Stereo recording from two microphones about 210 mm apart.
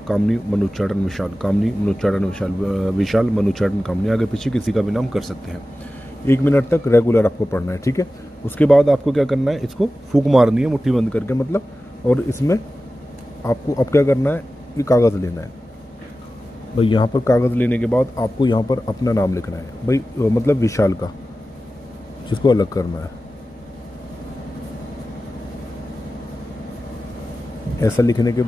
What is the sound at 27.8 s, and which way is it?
Speech, 15° left (ahead or behind).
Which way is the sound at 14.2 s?
10° left (ahead or behind).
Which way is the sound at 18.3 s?
20° left (ahead or behind).